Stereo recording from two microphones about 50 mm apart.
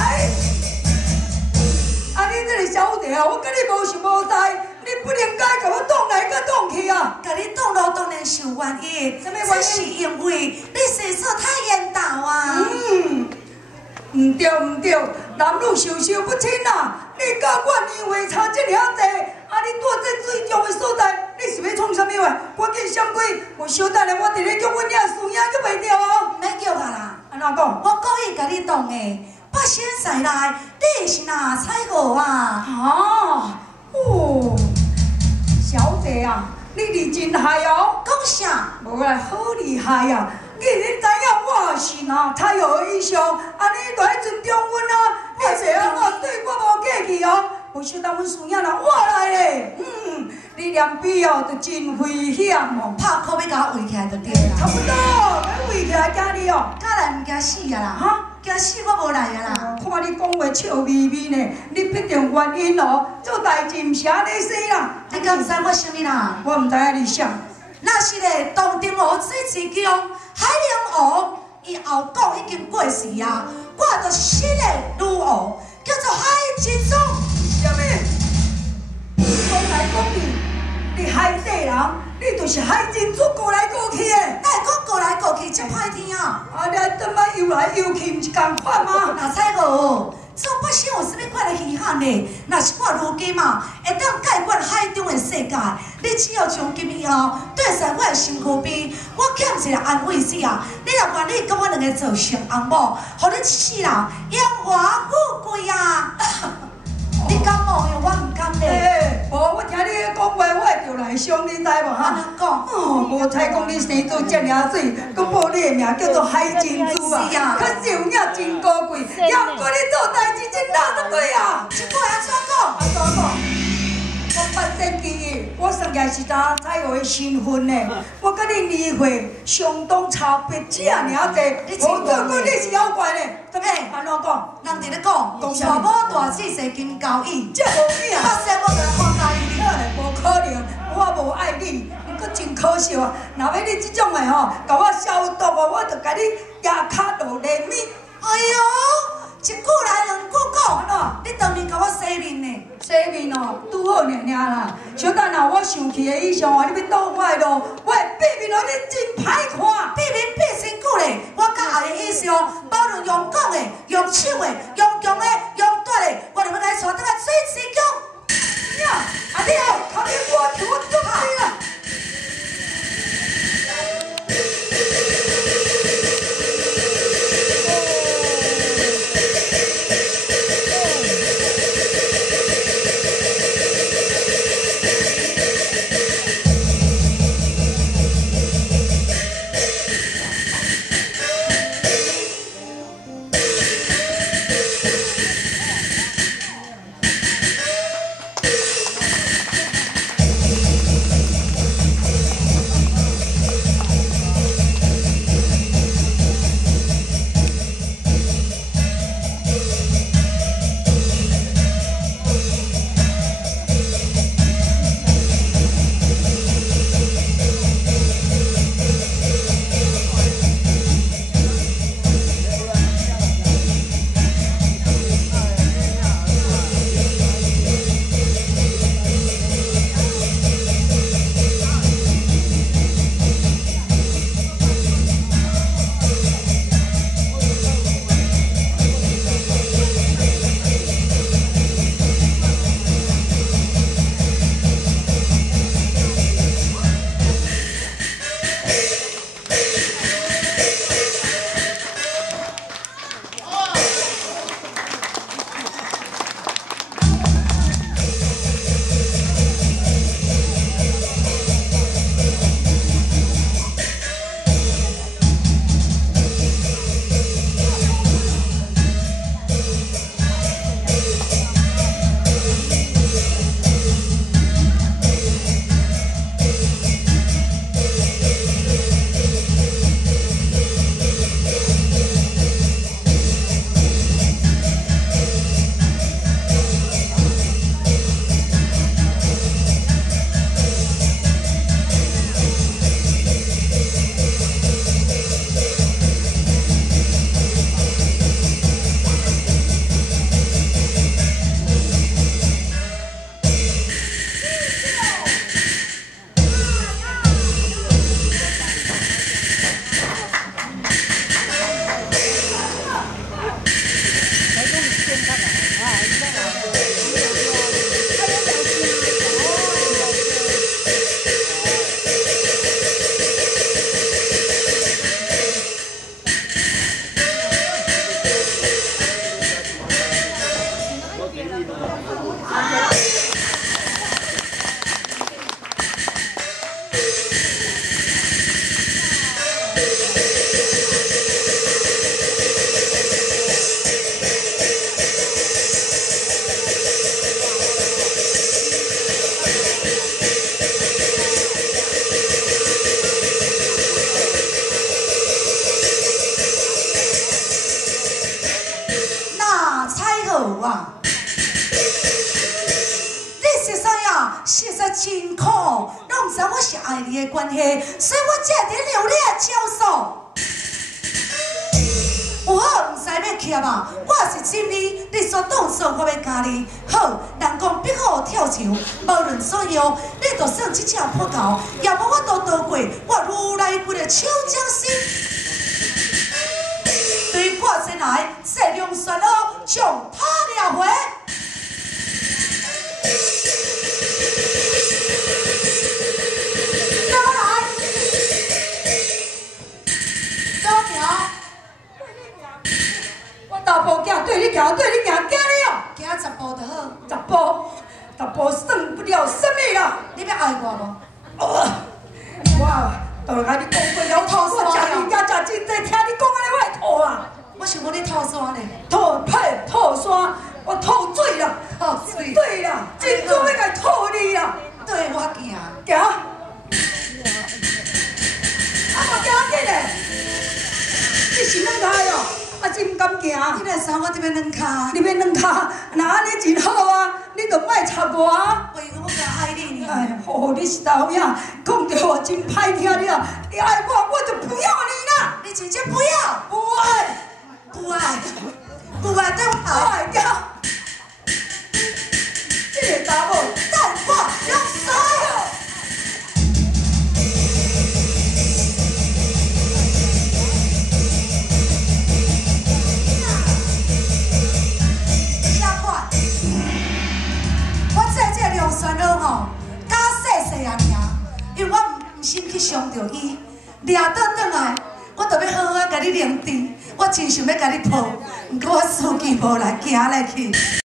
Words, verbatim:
哎，啊你这个小弟啊，我跟你无想无在，你不应该甲我挡来甲挡去啊！甲你挡路当然是有原因，什么原因？是因为你洗错太严重啊！嗯，唔对唔对，男女授受不亲啊！你甲我年岁差这尔济，啊你住这最重的所在，你是要创啥物话？赶紧闪开！我小等下我伫咧叫阮遐事影叫袂掉哦！免叫啊啦！安怎讲？我故意甲你挡的，八仙赛来，你是哪彩虹啊？啊！哦，小弟啊，你是真害哦！讲啥？无啦，好厉害呀！既然知影我是哪彩虹以上，安尼就爱尊重阮啊！你是安怎对我无客气哦？我小等阮事影人我来咧，嗯，你连笔哦就真危险哦！拍可要甲我围起来就对啦。差不多，要围起来惊你哦。敢来毋惊死啊啦？哈？惊死我无来啊啦！看你讲话笑眯眯呢，你必定原因哦。做代志毋是安尼说啦。你敢毋知我啥物啦？我毋知影你啥。那是咧，东丁湖水池江海龙王，伊后讲已经过世啊。我就是新的女王，叫做海之宗。啥物？讲来讲去，你海底人，你就是海珍珠过来过去的。哪会讲过来过去真歹听啊？啊，你还转摆游来游去，毋是共款吗？哪彩虹？做百姓有啥物款的稀罕呢？若是我如今嘛，会当解决海中的世界，你只要从今以后对在我的身躯边，我欠一个安慰剂啊！你若愿意跟我两个做成翁某，互你一世人荣华富贵啊！你敢无？我毋敢咧。无，我听你讲话，我会着来伤，你知无哈？安怎讲？哦，无猜讲你生做遮尔水，佮报你的名叫做海珍珠啊！是啊，可是有影真高贵，也毋过你做代志真哪得对啊？这句安怎讲？安怎讲？我八仙记忆，我实在是查彩虹的身份呢。我甲你年岁相当差别，这尔济，无做过你是妖怪呢。哎，安怎讲？人伫咧讲，大某大姊是金交椅，这无影。八仙我就来看介意你，无可能，我无爱你，毋过真可惜啊！若要你这种的吼，甲我消毒啊，我就甲你牙卡落连面。哎呦！一句来两句讲咯，你当面甲我洗面呢？洗面哦，拄好尔尔啦。小等下我生气的以上哦，你要倒我的路，我的背面哦，你真歹看。背面变身躯嘞，我甲后的以上，无论用讲的、用手的、用强的、用短的，我就要来带倒来水池江。呀，啊你哦，靠你我替我做你啦！ 情况拢是我是爱你的关系，所以我才得留你的招数。有好唔使要欠啊！我是心里你所当说我要教你好，人讲必好跳墙，无论所有，你就算这只破狗，也无我都逃过我如来佛的手掌心。对我先来，势量旋路，将他抓回。 大步行，对你行，对你行，行你哦，行十步就好。十步，十步算不了什么啦。你要爱我无？哦，我当然甲你讲过了，吐我食物件食真济，听你讲安尼我会吐啊。我想讲你吐沙呢？吐屁，吐沙，我吐水啦。吐水。对啦，真准要甲吐你啦。对我行。行。啊，我行紧嘞。你是哪个哦？ 啊，真唔敢行！你来三我这边软脚，你边软脚，那安尼真好啊！你就莫插我啊！为我我爱你呢。哎，哦，你是老命，讲着我真歹听了。你爱我，我就不要你啦！你直接不要，不爱，不爱，不爱，对我好。爱掉。这个查某，但我用手。 算了吼，假细细啊尔，因为我唔心去伤着伊，掠倒转来，我着要好好甲你认真，我真想要甲你抱，毋过我司机无来，行来去。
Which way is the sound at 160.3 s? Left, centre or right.
Centre.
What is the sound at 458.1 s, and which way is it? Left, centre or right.
Music, centre.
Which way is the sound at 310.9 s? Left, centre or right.
Centre.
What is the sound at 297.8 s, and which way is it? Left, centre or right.
Music, centre.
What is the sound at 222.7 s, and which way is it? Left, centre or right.
Music, centre.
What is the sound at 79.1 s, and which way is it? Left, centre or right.
Music, centre.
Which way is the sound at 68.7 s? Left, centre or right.
Centre.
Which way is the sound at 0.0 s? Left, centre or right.
Centre.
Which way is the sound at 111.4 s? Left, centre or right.
Centre.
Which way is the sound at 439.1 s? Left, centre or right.
Centre.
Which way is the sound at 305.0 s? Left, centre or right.
Centre.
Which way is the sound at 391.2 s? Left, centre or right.
Centre.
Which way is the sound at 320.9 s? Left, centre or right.
Centre.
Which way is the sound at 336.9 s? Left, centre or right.
Centre.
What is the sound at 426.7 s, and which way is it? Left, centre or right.
Music, centre.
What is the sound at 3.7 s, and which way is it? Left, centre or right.
A woman's voice, centre.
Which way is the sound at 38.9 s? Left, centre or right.
Centre.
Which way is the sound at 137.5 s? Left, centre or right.
Centre.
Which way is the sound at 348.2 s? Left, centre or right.
Centre.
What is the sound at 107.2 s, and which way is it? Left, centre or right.
Music, centre.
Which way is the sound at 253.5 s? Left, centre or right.
Centre.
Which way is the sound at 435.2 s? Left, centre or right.
Centre.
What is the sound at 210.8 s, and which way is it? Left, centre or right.
Music, centre.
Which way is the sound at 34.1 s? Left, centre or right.
Centre.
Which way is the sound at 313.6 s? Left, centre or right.
Centre.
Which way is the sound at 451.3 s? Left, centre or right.
Centre.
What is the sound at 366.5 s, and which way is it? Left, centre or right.
A woman's voice, centre.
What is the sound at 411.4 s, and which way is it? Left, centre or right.
Gasp, centre.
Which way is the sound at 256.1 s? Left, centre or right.
Centre.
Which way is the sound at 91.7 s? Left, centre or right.
Centre.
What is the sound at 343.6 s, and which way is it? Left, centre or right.
Music, centre.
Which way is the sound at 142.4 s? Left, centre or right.
Centre.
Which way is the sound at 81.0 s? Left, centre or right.
Centre.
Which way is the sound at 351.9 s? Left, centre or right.
Centre.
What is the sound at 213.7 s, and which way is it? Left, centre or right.
Music, centre.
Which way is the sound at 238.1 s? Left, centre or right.
Centre.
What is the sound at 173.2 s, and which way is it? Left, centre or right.
Music, centre.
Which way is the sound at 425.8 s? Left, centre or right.
Centre.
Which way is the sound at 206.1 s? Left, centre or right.
Centre.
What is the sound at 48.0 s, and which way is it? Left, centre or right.
Speech, centre.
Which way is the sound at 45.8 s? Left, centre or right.
Centre.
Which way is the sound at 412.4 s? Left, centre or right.
Right.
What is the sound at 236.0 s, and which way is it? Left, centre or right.
Music, centre.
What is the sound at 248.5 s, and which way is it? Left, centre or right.
Music, centre.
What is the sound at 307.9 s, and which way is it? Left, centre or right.
Music, centre.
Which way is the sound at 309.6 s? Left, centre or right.
Centre.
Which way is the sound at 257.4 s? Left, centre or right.
Centre.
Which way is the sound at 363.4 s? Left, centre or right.
Centre.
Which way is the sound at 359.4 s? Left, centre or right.
Centre.